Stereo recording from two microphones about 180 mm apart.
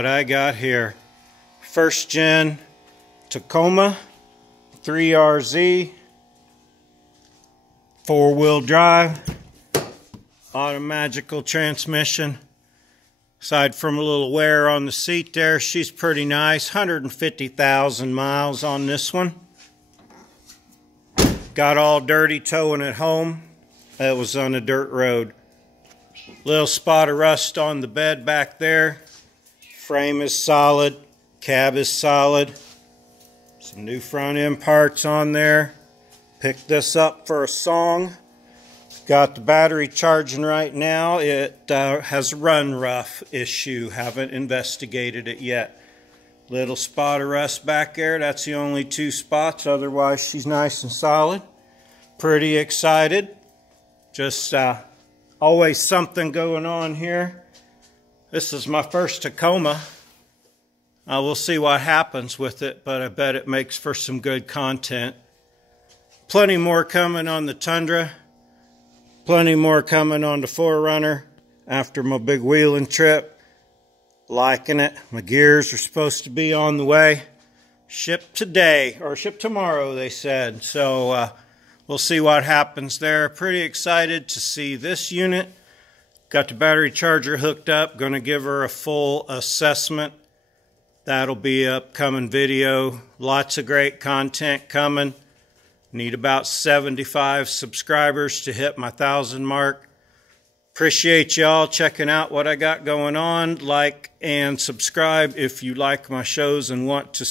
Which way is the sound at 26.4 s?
5° right (ahead or behind).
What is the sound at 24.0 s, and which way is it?
Speech, centre (ahead or behind).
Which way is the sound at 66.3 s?
5° left (ahead or behind).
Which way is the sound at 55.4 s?
15° left (ahead or behind).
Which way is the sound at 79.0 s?
10° right (ahead or behind).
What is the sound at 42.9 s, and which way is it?
Speech, centre (ahead or behind).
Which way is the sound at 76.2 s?
30° right (ahead or behind).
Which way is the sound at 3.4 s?
15° right (ahead or behind).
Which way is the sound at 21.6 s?
5° right (ahead or behind).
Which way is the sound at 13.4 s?
Centre (ahead or behind).